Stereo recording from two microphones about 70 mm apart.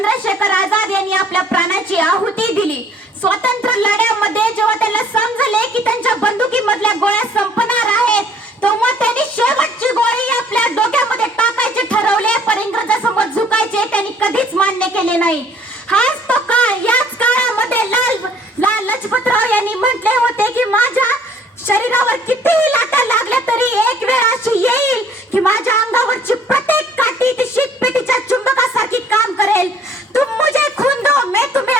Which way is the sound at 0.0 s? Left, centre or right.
Centre.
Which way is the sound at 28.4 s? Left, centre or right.
Left.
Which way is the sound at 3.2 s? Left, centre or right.
Left.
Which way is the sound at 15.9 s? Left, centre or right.
Centre.